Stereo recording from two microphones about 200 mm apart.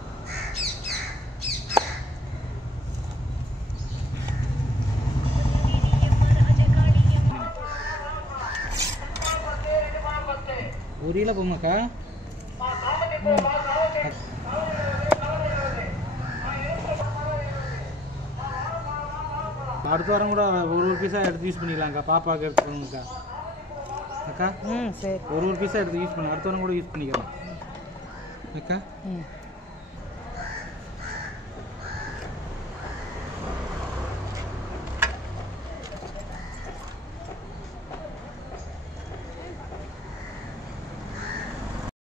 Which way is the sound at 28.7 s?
60° right (ahead or behind).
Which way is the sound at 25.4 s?
40° right (ahead or behind).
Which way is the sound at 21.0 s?
40° right (ahead or behind).